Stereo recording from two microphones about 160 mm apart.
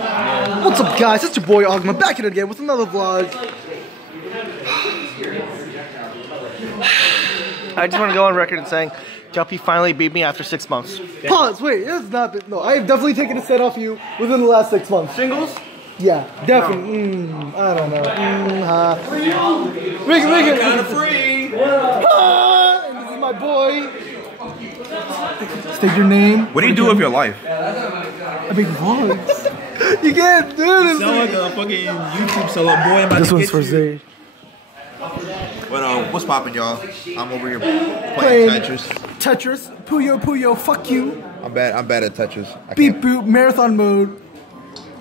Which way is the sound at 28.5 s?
40° right (ahead or behind).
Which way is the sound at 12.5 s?
25° right (ahead or behind).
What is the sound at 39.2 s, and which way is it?
Speech, 80° left.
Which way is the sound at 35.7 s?
40° left (ahead or behind).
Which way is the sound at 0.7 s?
5° left (ahead or behind).